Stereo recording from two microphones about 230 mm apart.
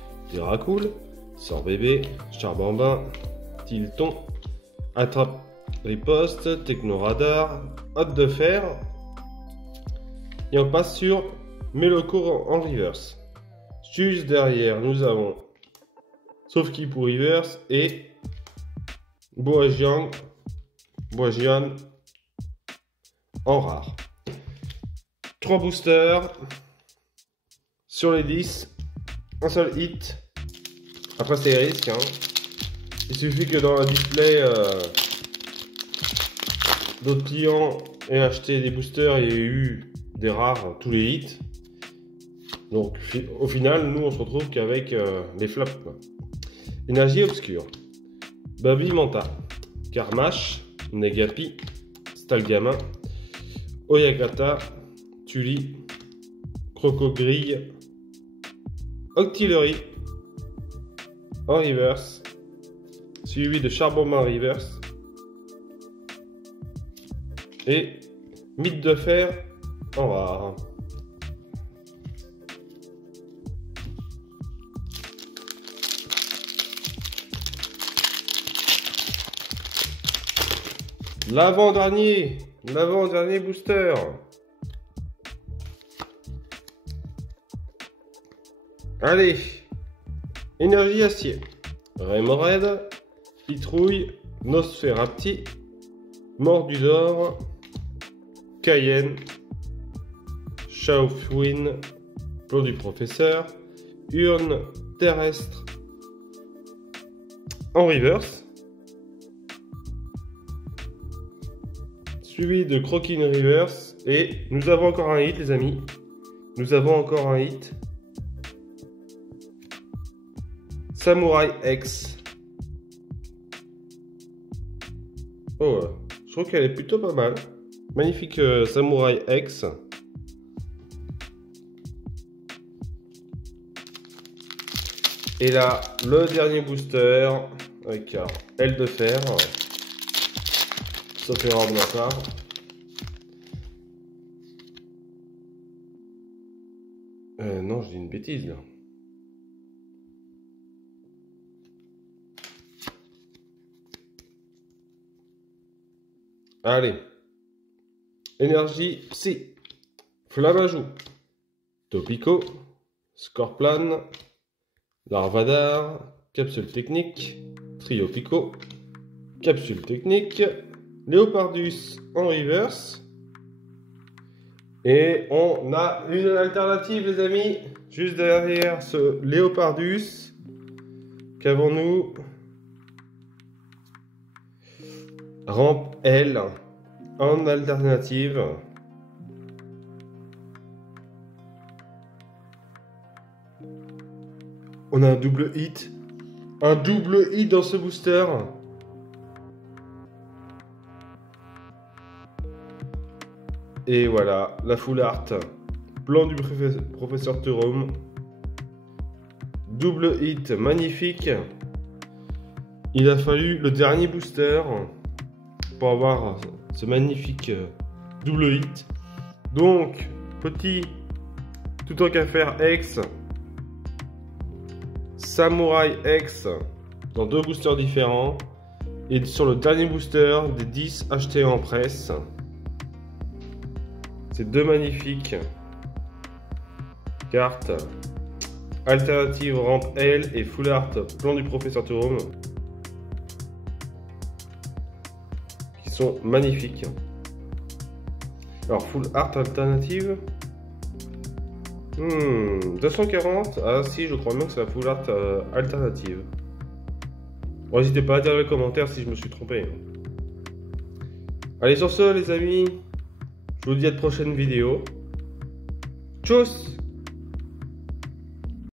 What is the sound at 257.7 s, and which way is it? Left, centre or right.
A man's voice, centre.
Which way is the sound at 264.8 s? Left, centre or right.
Centre.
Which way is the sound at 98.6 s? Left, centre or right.
Centre.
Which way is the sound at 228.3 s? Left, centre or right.
Centre.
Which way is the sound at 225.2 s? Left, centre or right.
Centre.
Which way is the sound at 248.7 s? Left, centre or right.
Centre.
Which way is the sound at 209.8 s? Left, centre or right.
Centre.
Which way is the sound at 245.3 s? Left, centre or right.
Centre.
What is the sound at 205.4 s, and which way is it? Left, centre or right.
Music, centre.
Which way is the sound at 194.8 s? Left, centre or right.
Centre.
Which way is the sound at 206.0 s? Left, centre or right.
Centre.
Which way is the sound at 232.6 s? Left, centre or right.
Centre.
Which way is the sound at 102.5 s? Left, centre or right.
Right.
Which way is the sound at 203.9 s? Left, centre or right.
Centre.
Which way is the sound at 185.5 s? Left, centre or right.
Centre.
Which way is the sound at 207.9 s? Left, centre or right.
Centre.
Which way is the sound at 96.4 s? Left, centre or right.
Centre.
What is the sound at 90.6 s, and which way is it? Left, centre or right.
Speech, centre.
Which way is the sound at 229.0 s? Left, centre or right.
Right.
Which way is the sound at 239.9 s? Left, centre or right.
Centre.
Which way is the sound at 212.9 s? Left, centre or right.
Right.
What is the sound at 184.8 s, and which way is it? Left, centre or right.
Music, centre.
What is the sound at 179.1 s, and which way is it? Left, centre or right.
Speech, centre.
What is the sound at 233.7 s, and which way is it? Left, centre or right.
Speech, centre.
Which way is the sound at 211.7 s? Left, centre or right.
Centre.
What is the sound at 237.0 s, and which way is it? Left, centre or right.
Music, centre.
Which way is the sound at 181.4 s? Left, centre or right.
Centre.